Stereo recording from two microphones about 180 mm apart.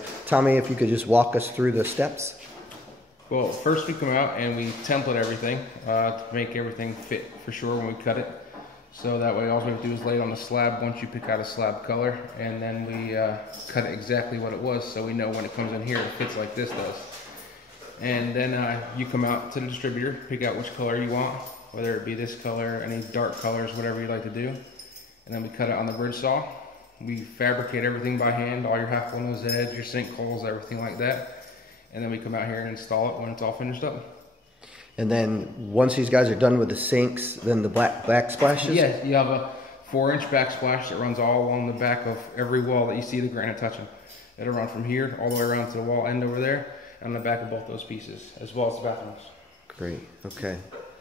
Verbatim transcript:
Tommy, if you could just walk us through the steps. Well, first we come out and we template everything uh, to make everything fit for sure when we cut it. So that way all we have to do is lay it on the slab once you pick out a slab color, and then we uh, cut it exactly what it was, so we know when it comes in here it fits like this does. And then uh, you come out to the distributor, pick out which color you want, whether it be this color, any dark colors, whatever you like to do. And then we cut it on the bridge saw. We fabricate everything by hand, all your half one nose edge, your sink holes, everything like that. And then we come out here and install it when it's all finished up. And then once these guys are done with the sinks, then the black backsplashes? Yes, you have a four inch backsplash that runs all along the back of every wall that you see the granite touching. It'll run from here all the way around to the wall end over there, and on the back of both those pieces, as well as the bathrooms. Great, okay.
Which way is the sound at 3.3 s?
45° left (ahead or behind).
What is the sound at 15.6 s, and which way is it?
A man's voice, 60° left (ahead or behind).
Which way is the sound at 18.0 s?
50° left (ahead or behind).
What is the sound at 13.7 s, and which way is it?
A man's voice, 60° left (ahead or behind).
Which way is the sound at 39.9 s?
50° left (ahead or behind).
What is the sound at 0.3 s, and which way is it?
Speech, 10° right (ahead or behind).